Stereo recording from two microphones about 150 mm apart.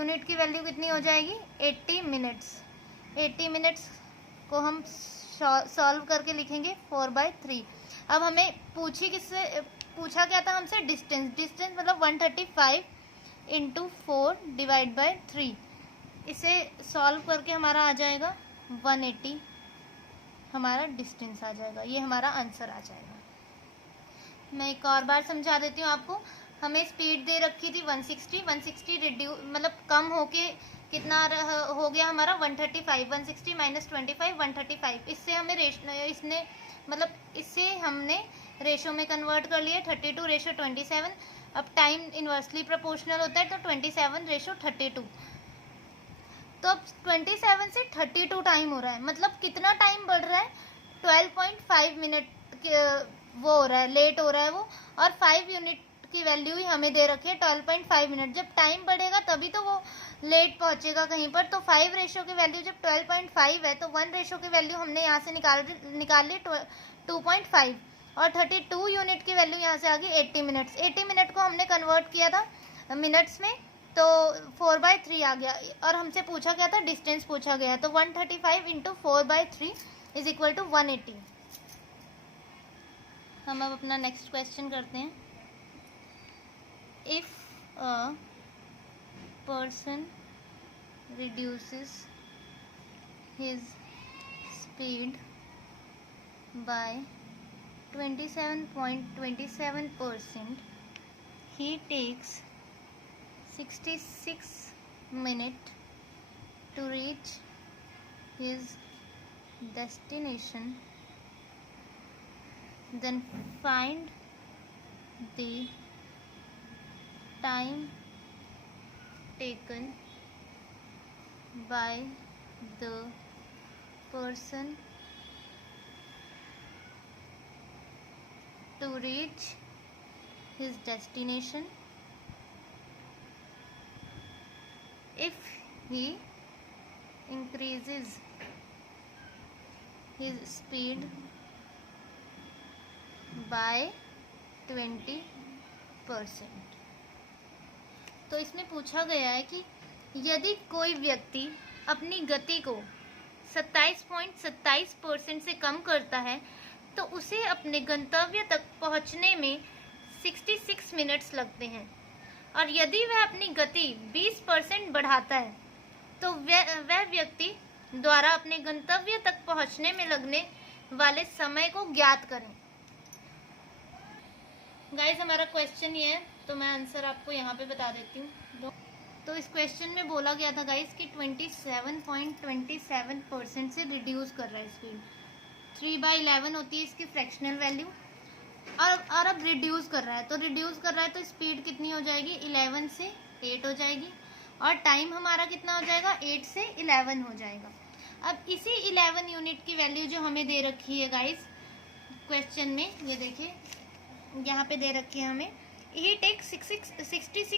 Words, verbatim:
Unit की value कितनी हो जाएगी, अस्सी मिनट्स। अस्सी मिनट्स को हम सॉल्व करके लिखेंगे फोर बाई थ्री। अब हमें पूछी किससे, पूछा क्या था हमसे, डिस्टेंस। डिस्टेंस मतलब one thirty five into four divide by three. इसे सॉल्व करके हमारा आ जाएगा वन एटी, हमारा डिस्टेंस आ जाएगा। ये हमारा आंसर आ जाएगा। मैं एक और बार समझा देती हूँ आपको। हमें स्पीड दे रखी थी one sixty, one sixty Rideau मतलब कम होके कितना हो गया हमारा one thirty five, one sixty minus twenty five, one thirty five. इससे हमें रेश इसने मतलब इससे हमने रेशो में कन्वर्ट कर लिया, thirty two ratio twenty seven. अब टाइम इन्वर्सली प्रोपोर्शनल होता है तो twenty seven ratio thirty two. तो अब ट्वेंटी सेवन से थर्टी टू टाइम हो रहा है, मतलब कितना टाइम बढ़ रहा है, ट्वेल्व पॉइंट फाइव मिनट वो हो रहा है, लेट हो रहा है वो। और फाइव यूनिट की वैल्यू ही हमें दे रखी है ट्वेल्व पॉइंट फाइव मिनट। जब टाइम बढ़ेगा तभी तो वो लेट पहुंचेगा कहीं पर। तो फाइव रेशो की वैल्यू जब ट्वेल्व पॉइंट फाइव है तो वन रेशो की वैल्यू हमने यहाँ से निकाल निकाल ली टू पॉइंट फाइव, और थर्टी टू यूनिट की वैल्यू यहाँ से आ गई एट्टी मिनट्स। एट्टी मिनट को हमने कन्वर्ट किया था मिनट्स में, तो फोर बाई थ्री आ गया। और हमसे पूछा गया था, डिस्टेंस पूछा गया, तो one thirty five into four by three is equal to one eighty. हम अब अपना नेक्स्ट क्वेश्चन करते हैं। If a person reduces his speed by twenty-seven point two seven percent, he takes sixty-six minutes to reach his destination. Then find the time taken by the person to reach his destination if he increases his speed by twenty percent। तो इसमें पूछा गया है कि यदि कोई व्यक्ति अपनी गति को सत्ताईस पॉइंट सत्ताईस परसेंट से कम करता है तो उसे अपने गंतव्य तक पहुंचने में छियासठ मिनट्स लगते हैं, और यदि वह अपनी गति बीस परसेंट बढ़ाता है तो वह वह व्यक्ति द्वारा अपने गंतव्य तक पहुंचने में लगने वाले समय को ज्ञात करें। गाइस हमारा क्वेश्चन ये है, तो मैं आंसर आपको यहाँ पे बता देती हूँ। तो इस क्वेश्चन में बोला गया था गाइस कि सत्ताईस पॉइंट दो सात परसेंट से रिड्यूस कर रहा है स्पीड। थ्री बाई इलेवन होती है इसकी फ्रैक्शनल वैल्यू, और और अब रिड्यूस कर रहा है, तो रिड्यूस कर रहा है तो स्पीड कितनी हो जाएगी, इलेवन से एट हो जाएगी, और टाइम हमारा कितना हो जाएगा, एट से इलेवन हो जाएगा। अब इसी इलेवन यूनिट की वैल्यू जो हमें दे रखी है गाइस क्वेश्चन में, ये देखिए यहाँ पे दे रखी है हमें, ही टेक सिक्सटी सिक्स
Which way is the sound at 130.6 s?
25° left (ahead or behind).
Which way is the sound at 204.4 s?
40° left (ahead or behind).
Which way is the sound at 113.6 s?
35° left (ahead or behind).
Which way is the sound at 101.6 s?
45° left (ahead or behind).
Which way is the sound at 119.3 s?
Centre (ahead or behind).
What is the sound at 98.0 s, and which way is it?
A woman's voice, 25° left (ahead or behind).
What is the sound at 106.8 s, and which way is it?
A woman's voice, 25° left (ahead or behind).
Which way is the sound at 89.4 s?
40° left (ahead or behind).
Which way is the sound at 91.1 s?
30° left (ahead or behind).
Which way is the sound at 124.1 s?
25° left (ahead or behind).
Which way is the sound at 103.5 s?
30° left (ahead or behind).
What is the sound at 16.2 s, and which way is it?
A woman's voice, 15° left (ahead or behind).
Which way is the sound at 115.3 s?
30° left (ahead or behind).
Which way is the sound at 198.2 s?
30° left (ahead or behind).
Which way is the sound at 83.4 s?
30° left (ahead or behind).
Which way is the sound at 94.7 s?
30° left (ahead or behind).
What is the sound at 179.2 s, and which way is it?
A woman's voice, 25° left (ahead or behind).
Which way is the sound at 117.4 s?
30° left (ahead or behind).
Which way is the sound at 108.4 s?
25° left (ahead or behind).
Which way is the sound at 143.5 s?
25° left (ahead or behind).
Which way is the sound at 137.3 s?
20° left (ahead or behind).